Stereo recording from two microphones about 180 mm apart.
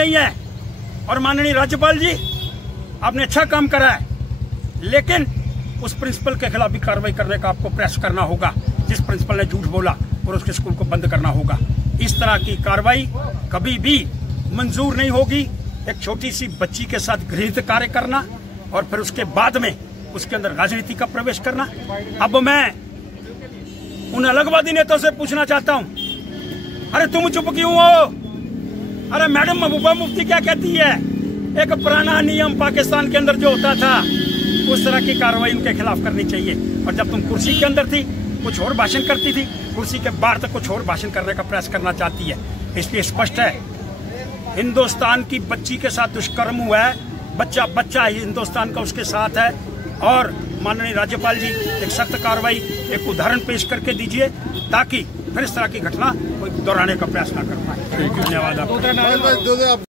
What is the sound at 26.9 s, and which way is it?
Speech, centre (ahead or behind).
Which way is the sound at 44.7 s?
5° right (ahead or behind).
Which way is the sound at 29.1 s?
Centre (ahead or behind).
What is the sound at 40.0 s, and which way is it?
Speech, centre (ahead or behind).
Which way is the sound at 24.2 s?
Centre (ahead or behind).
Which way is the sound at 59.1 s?
55° right (ahead or behind).